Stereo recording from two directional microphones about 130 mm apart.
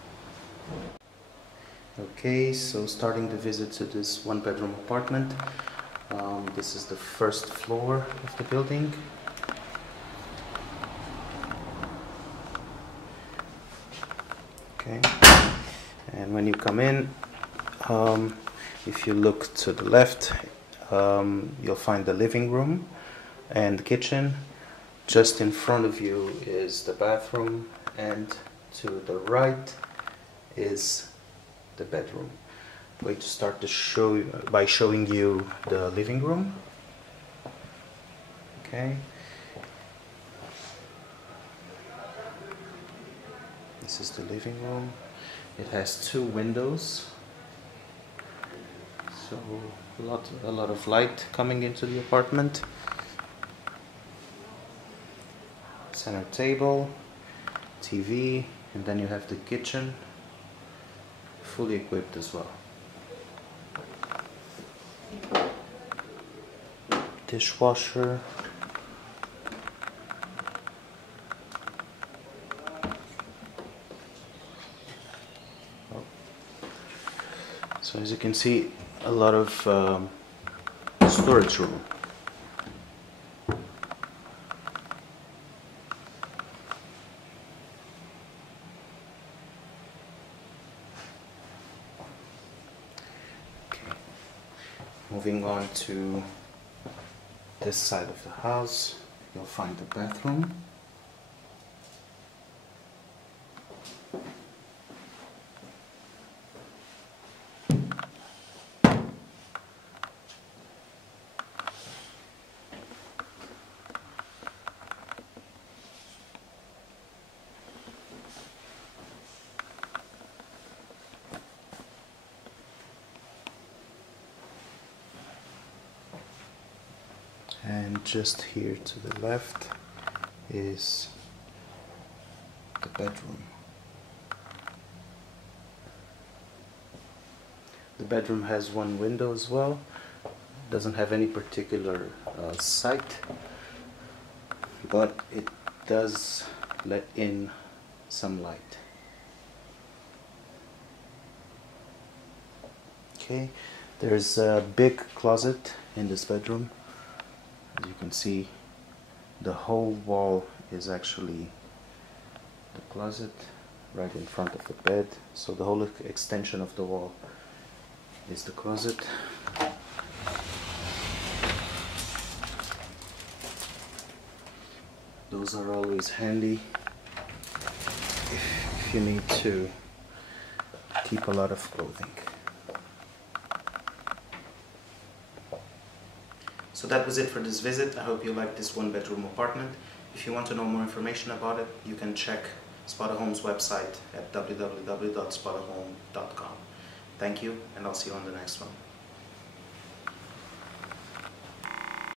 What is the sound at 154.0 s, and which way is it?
Speech, 25° left (ahead or behind).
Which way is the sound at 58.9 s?
5° left (ahead or behind).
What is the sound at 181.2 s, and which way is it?
Speech, 25° right (ahead or behind).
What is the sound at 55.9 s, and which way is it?
Speech, 10° left (ahead or behind).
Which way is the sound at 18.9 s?
20° left (ahead or behind).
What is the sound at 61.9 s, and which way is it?
Speech, 10° left (ahead or behind).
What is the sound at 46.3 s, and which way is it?
Speech, 15° left (ahead or behind).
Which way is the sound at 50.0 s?
40° left (ahead or behind).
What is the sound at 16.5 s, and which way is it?
Speech, 10° left (ahead or behind).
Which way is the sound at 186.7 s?
Centre (ahead or behind).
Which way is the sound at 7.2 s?
10° left (ahead or behind).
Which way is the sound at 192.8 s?
5° right (ahead or behind).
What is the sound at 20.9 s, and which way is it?
Speech, 15° left (ahead or behind).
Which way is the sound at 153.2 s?
35° left (ahead or behind).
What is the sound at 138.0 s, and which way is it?
Speech, 10° left (ahead or behind).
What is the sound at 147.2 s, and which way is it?
Speech, 35° left (ahead or behind).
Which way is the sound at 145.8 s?
35° left (ahead or behind).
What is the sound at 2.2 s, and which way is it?
Speech, centre (ahead or behind).